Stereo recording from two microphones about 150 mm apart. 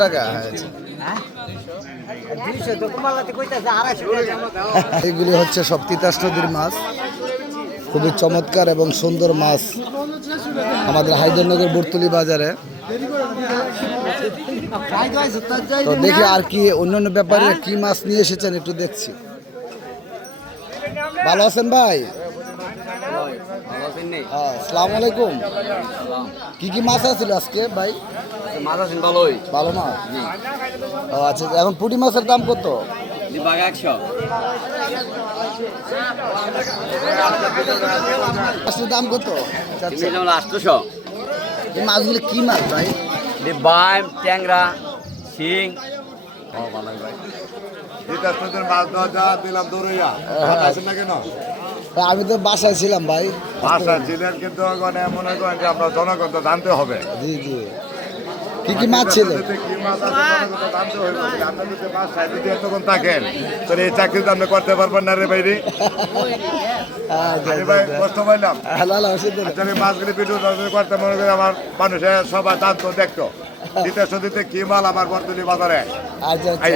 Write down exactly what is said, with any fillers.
টাকা এগুলি হচ্ছে সব তিতাস নদীর মাছ, খুবই চমৎকার এবং সুন্দর মাছ আমাদের হায়দরনগর বর্তুলি বাজারে। তো দেখি আর কি অন্যান্য ব্যাপারে কি মাছ নিয়ে এসেছেন একটু দেখছি। ভালো আছেন ভাই? আসসালামু আলাইকুম। কি কি মাছ আছিল আজকে ভাই? মাছ আছেন ভালোই, ভালো মাছ। ও আচ্ছা, এখন পুঁটি মাছের দাম কত? একশো। দাম কত? আটশো। এই মাছগুলো কি মাছ ভাই? বাইম, ট্যাংরা, শিং। আমি তো বাসায় ছিলাম ভাই। বাসায় ছিলেন কিন্তু মনে করেন যে আপনার জনগণ তো জানতে হবে। জি জি। কি কি মাছ ছিল? তখন থাকেন তো এই চাকরি তো আপনি করতে পারবেন না রে বাইরে। কষ্ট পাইলাম মাছগুলি ভিডিও করতে মনে করি আমার মানুষের সবাই জানতো দেখতো তিতাস নদীতে কি মাল আমার বর্তলি বাজারে।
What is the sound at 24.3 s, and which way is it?
Speech, 45° left (ahead or behind).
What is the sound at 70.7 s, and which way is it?
A man's voice, 5° left (ahead or behind).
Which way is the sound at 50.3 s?
30° left (ahead or behind).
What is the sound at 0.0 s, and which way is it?
Speech, 25° left (ahead or behind).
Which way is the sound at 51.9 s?
35° left (ahead or behind).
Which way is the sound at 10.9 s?
45° left (ahead or behind).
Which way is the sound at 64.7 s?
15° left (ahead or behind).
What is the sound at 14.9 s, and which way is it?
Speech, 30° left (ahead or behind).